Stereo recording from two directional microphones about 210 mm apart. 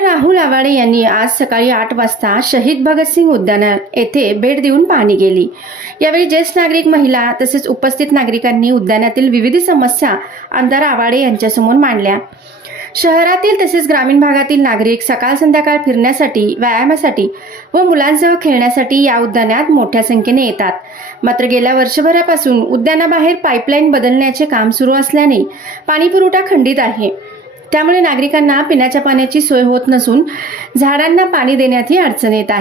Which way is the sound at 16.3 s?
45° right (ahead or behind).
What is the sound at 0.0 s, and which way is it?
A woman's voice, 40° right (ahead or behind).